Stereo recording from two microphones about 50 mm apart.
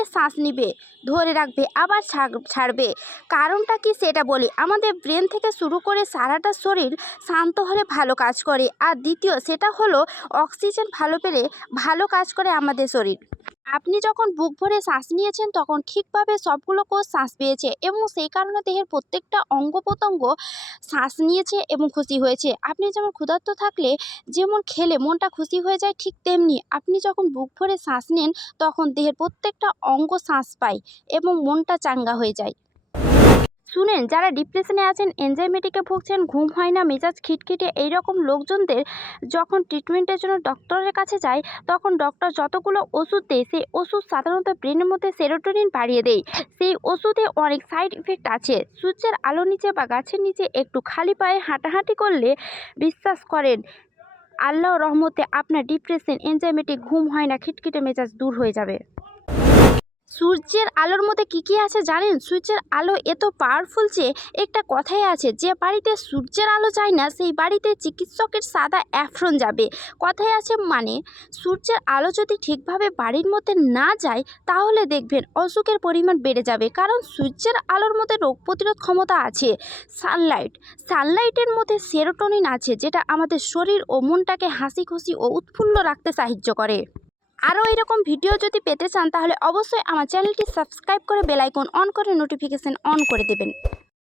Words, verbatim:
শ্বাস নিবে, ধরে রাখবে, আবার ছাড়বে। কারণটা কি সেটা বলি। আমাদের ব্রেন থেকে শুরু করে সারাটা শরীর শান্ত হলে ভালো কাজ করে। আর দ্বিতীয় সেটা হলো অক্সিজেন ভালো পেলে ভালো কাজ করে আমাদের শরীর। আপনি যখন বুক ভরে শ্বাস নিয়েছেন তখন ঠিকভাবে সবগুলো কোষ শ্বাস পেয়েছে এবং সেই কারণে দেহের প্রত্যেকটা অঙ্গ প্রত্যঙ্গ শ্বাস নিয়েছে এবং খুশি হয়েছে। আপনি যেমন ক্ষুধার্ত থাকলে যেমন খেলে মনটা খুশি হয়ে যায়, ঠিক তেমনি আপনি যখন বুক ভরে শ্বাস নেন তখন দেহের প্রত্যেকটা অঙ্গ শ্বাস পায় এবং মনটা চাঙ্গা হয়ে যায়। শুনেন, যারা ডিপ্রেশনে আছেন, এনজাইমেটিকে ভুগছেন, ঘুম হয় না, মেজাজ খিটখিটে, এইরকম লোকজনদের যখন ট্রিটমেন্টের জন্য ডক্টরের কাছে যায় তখন ডক্টর যতগুলো ওষুধ দেয় সেই ওষুধ সাধারণত ব্রেনের মধ্যে সেরোটোনিন বাড়িয়ে দেয়। সেই ওষুধে অনেক সাইড ইফেক্ট আছে। সূর্যের আলো নিচে বা গাছের নিচে একটু খালি পায়ে হাঁটাহাঁটি করলে বিশ্বাস করেন আল্লাহর রহমতে আপনার ডিপ্রেশন, এনজাইমেটিক, ঘুম হয় না, খিটখিটে মেজাজ দূর হয়ে যাবে। সূর্যের আলোর মধ্যে কী কী আছে জানেন? সূর্যের আলো এত পাওয়ারফুল যে একটা কথাই আছে, যে বাড়িতে সূর্যের আলো যায় না সেই বাড়িতে চিকিৎসকের সাদা অ্যাফ্রন যাবে। কথাই আছে মানে সূর্যের আলো যদি ঠিকভাবে বাড়ির মধ্যে না যায় তাহলে দেখবেন অসুখের পরিমাণ বেড়ে যাবে। কারণ সূর্যের আলোর মধ্যে রোগ প্রতিরোধ ক্ষমতা আছে। সানলাইট সানলাইটের মধ্যে সেরোটোনিন আছে, যেটা আমাদের শরীর ও মনটাকে হাসি খুশি ও উৎফুল্ল রাখতে সাহায্য করে। আরও এরকম ভিডিও যদি পেতে চান তাহলে অবশ্যই আমার চ্যানেলটি সাবস্ক্রাইব করে বেল আইকন অন করে নোটিফিকেশন অন করে দেবেন।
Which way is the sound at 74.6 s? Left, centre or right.
Right.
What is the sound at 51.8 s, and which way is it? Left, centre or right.
Speech, right.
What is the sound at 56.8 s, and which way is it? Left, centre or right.
Speech, left.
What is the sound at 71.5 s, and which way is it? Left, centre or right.
Speech, right.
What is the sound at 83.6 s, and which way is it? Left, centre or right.
Speech, centre.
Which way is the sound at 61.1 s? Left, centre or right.
Right.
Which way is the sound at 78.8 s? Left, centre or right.
Right.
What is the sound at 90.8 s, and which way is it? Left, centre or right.
Speech, left.